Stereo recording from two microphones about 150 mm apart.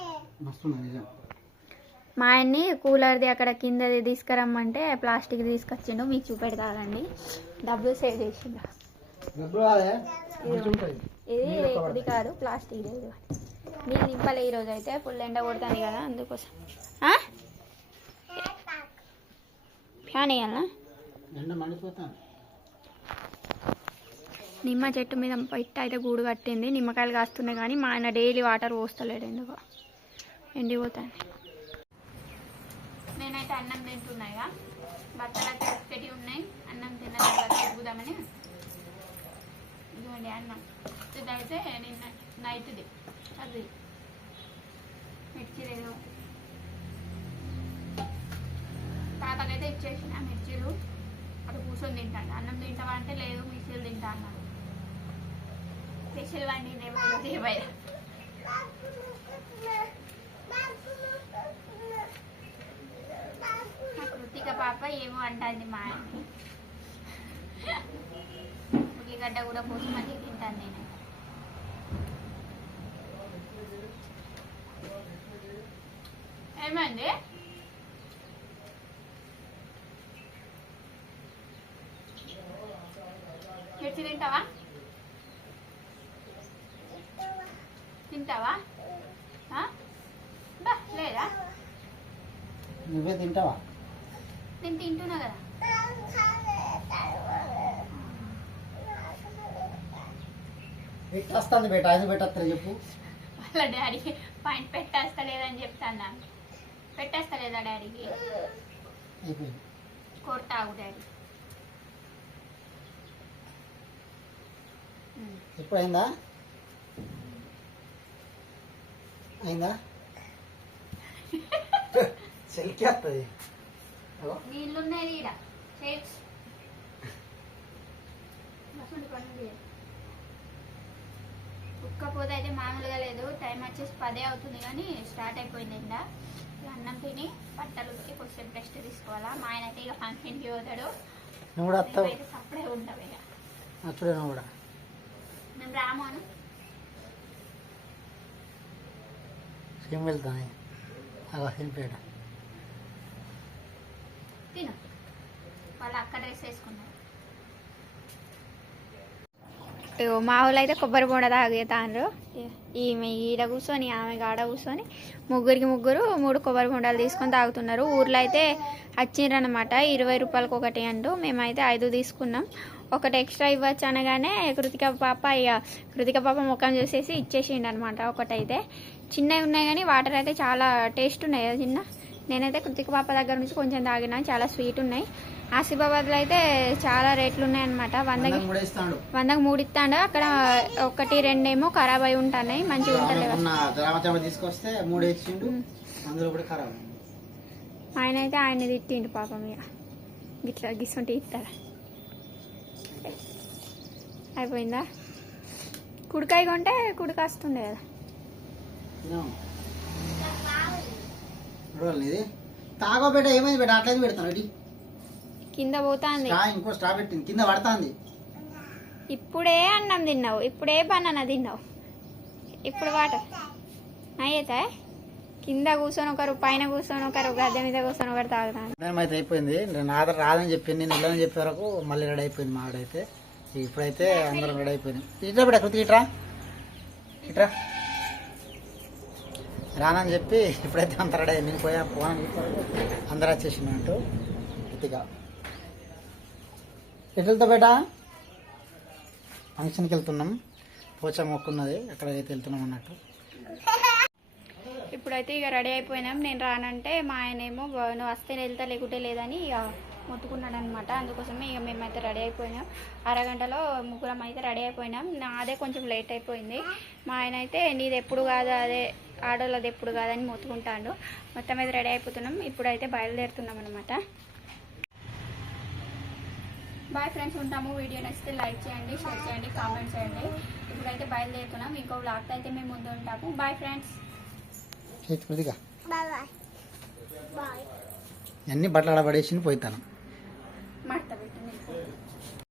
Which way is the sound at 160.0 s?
Centre (ahead or behind).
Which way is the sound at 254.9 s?
Centre (ahead or behind).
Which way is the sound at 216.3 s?
20° left (ahead or behind).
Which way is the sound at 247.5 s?
30° right (ahead or behind).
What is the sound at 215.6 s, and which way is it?
A woman's voice, 5° left (ahead or behind).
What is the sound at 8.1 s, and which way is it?
A woman's voice, 15° left (ahead or behind).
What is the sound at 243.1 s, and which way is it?
Speech, centre (ahead or behind).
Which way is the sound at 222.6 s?
Centre (ahead or behind).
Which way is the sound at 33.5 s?
5° right (ahead or behind).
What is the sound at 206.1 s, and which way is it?
A woman's voice, 10° left (ahead or behind).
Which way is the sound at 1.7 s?
15° left (ahead or behind).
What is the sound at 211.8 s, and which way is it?
A woman's voice, 5° left (ahead or behind).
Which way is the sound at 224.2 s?
5° left (ahead or behind).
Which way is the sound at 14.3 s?
Centre (ahead or behind).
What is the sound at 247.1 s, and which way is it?
Speech, 35° right (ahead or behind).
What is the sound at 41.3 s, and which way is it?
Speech, centre (ahead or behind).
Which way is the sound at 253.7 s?
15° left (ahead or behind).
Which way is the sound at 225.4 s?
5° left (ahead or behind).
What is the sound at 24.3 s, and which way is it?
Speech, 10° left (ahead or behind).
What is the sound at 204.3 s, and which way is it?
A woman's voice, 5° left (ahead or behind).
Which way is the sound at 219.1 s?
10° left (ahead or behind).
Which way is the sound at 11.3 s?
20° left (ahead or behind).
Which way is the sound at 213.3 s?
25° left (ahead or behind).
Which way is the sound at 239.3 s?
Centre (ahead or behind).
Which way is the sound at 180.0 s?
5° left (ahead or behind).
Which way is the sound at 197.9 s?
15° left (ahead or behind).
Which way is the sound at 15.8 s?
10° right (ahead or behind).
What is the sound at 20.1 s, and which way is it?
A woman's voice, 5° left (ahead or behind).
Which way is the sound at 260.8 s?
Centre (ahead or behind).